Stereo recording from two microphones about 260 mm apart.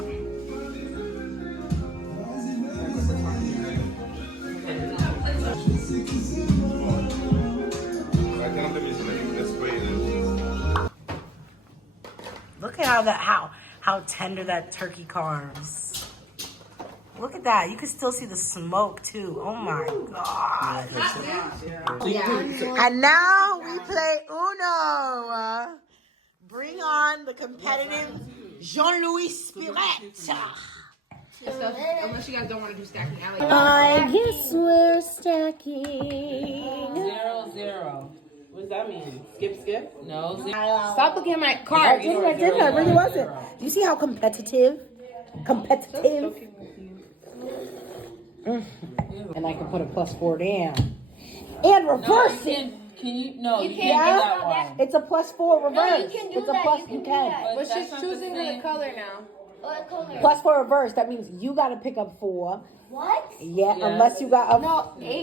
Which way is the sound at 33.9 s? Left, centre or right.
Centre.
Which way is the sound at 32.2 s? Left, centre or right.
Right.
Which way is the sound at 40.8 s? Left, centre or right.
Centre.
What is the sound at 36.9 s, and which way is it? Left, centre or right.
Speech, centre.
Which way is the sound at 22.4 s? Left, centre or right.
Centre.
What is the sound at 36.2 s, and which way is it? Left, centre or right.
Music, left.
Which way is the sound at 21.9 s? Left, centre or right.
Centre.